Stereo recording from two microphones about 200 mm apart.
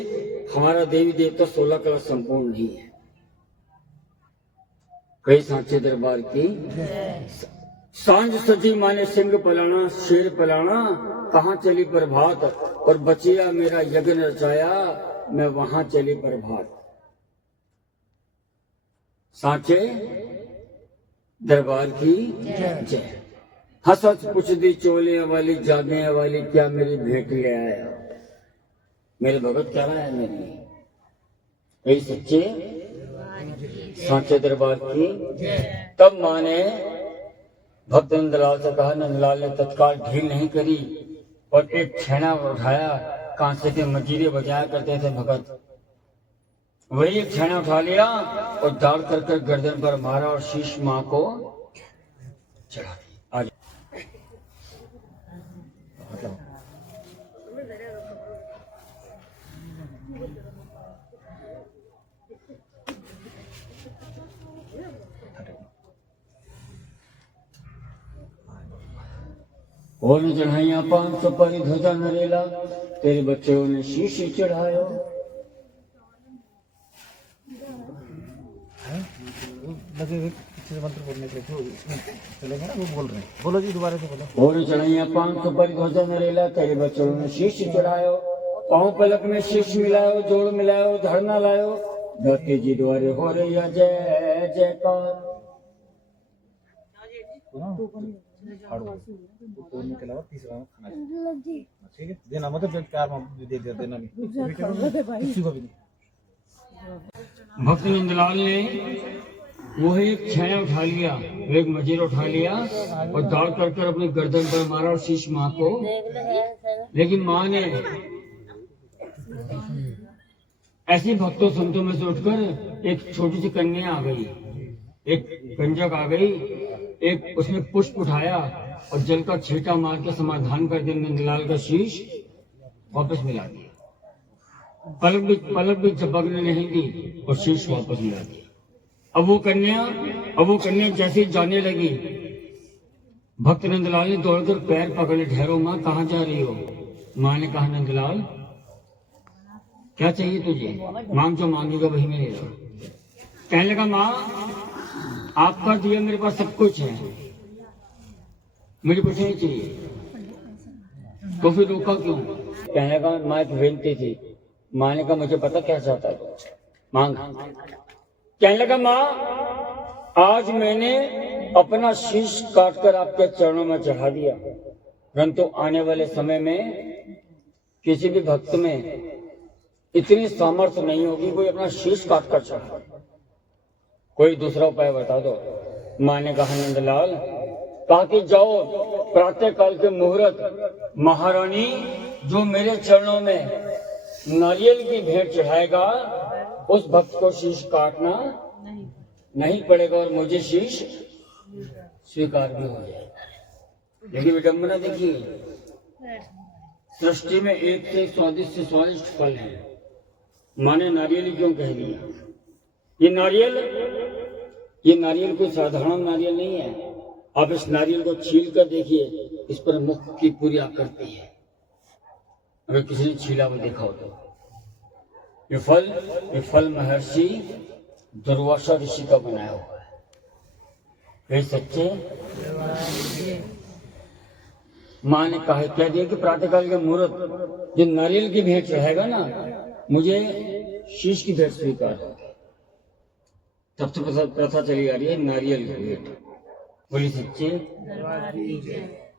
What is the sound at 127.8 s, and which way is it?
A man's voice, 55° left (ahead or behind).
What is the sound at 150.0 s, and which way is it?
A man's voice, 60° left (ahead or behind).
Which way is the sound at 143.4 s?
55° left (ahead or behind).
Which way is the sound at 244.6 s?
50° left (ahead or behind).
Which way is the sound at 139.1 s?
60° left (ahead or behind).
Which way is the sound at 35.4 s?
50° right (ahead or behind).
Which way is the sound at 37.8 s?
Centre (ahead or behind).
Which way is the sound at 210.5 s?
65° left (ahead or behind).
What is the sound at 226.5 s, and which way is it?
A man's voice, 45° left (ahead or behind).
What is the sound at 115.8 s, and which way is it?
A woman's voice, 25° right (ahead or behind).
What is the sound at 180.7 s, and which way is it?
A man's voice, 55° left (ahead or behind).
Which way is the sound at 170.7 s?
55° left (ahead or behind).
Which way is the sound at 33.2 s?
60° right (ahead or behind).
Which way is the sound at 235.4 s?
5° right (ahead or behind).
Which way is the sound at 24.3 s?
60° left (ahead or behind).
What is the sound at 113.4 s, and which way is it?
A man's voice, 55° left (ahead or behind).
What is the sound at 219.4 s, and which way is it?
A man's voice, 50° left (ahead or behind).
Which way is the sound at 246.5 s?
60° left (ahead or behind).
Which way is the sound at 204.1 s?
55° left (ahead or behind).